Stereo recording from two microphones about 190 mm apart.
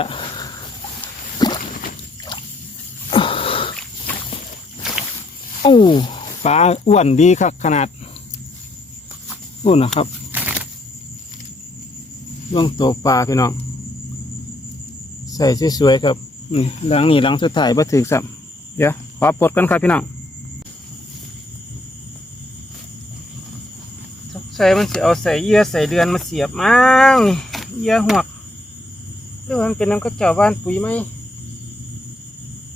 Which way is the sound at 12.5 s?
25° left (ahead or behind).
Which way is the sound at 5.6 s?
25° left (ahead or behind).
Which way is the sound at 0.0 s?
25° left (ahead or behind).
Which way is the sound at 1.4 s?
20° left (ahead or behind).